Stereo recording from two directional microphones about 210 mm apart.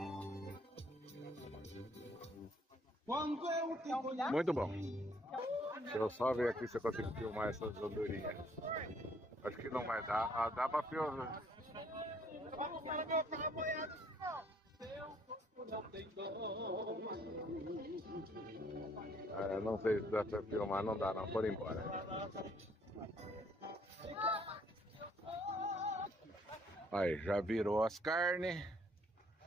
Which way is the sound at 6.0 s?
5° left (ahead or behind).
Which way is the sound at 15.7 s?
50° right (ahead or behind).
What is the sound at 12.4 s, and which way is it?
Speech, 40° right (ahead or behind).